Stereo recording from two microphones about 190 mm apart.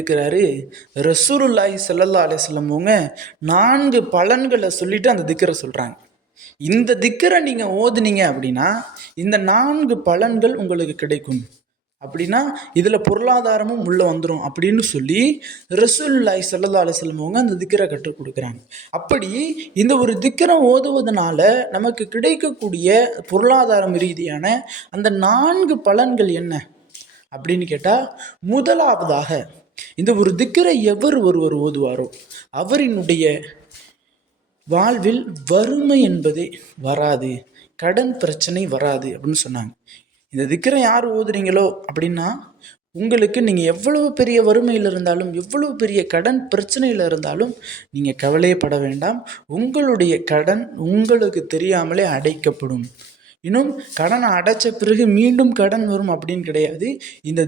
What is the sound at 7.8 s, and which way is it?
Speech, 60° right (ahead or behind).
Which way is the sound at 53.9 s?
55° right (ahead or behind).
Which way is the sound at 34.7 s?
50° right (ahead or behind).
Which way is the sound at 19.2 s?
40° right (ahead or behind).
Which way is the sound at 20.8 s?
65° right (ahead or behind).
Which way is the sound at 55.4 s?
40° right (ahead or behind).